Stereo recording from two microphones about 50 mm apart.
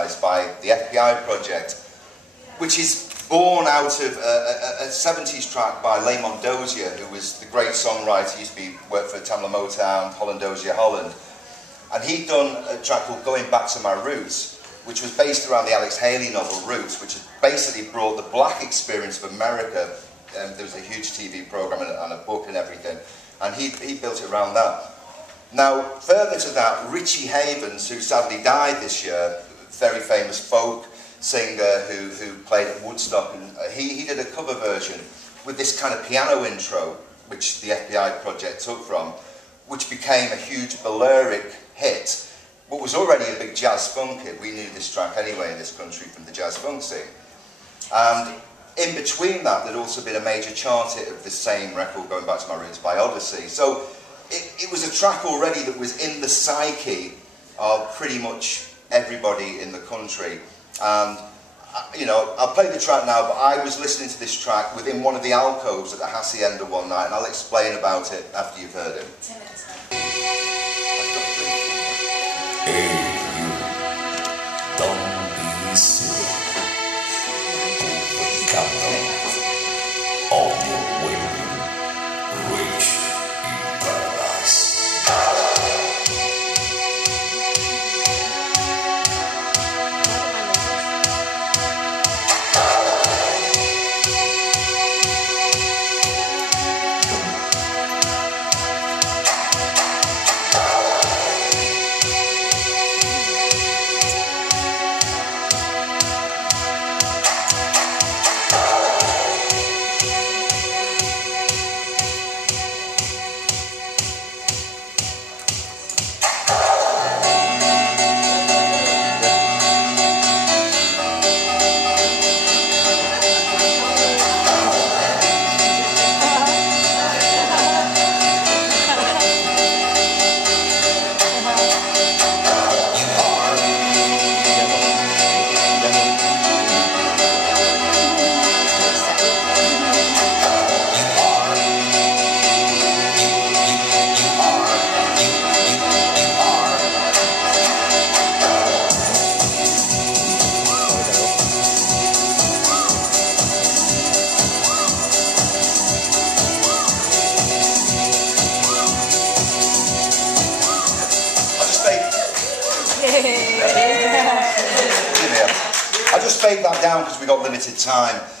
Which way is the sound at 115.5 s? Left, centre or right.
Right.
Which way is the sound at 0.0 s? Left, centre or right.
Centre.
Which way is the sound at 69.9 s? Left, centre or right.
Right.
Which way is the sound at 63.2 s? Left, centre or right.
Centre.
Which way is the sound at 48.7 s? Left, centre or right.
Centre.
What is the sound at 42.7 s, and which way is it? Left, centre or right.
A man's voice, centre.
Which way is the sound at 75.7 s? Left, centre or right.
Right.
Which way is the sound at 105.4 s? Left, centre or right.
Right.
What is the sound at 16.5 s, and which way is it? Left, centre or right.
A man's voice, centre.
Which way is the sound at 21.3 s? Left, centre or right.
Centre.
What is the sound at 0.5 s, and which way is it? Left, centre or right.
A man's voice, centre.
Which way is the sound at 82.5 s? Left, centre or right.
Right.